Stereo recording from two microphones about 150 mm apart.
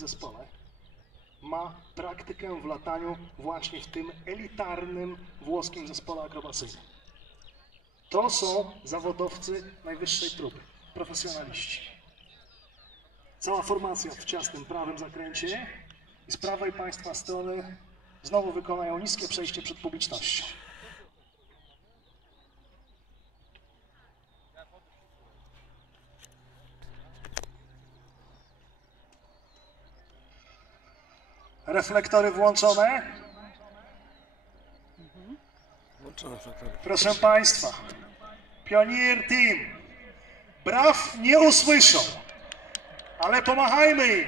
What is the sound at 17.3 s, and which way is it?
Speech, 40° right (ahead or behind).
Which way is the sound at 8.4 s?
55° right (ahead or behind).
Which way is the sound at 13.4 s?
60° right (ahead or behind).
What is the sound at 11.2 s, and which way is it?
A man's voice, 65° right (ahead or behind).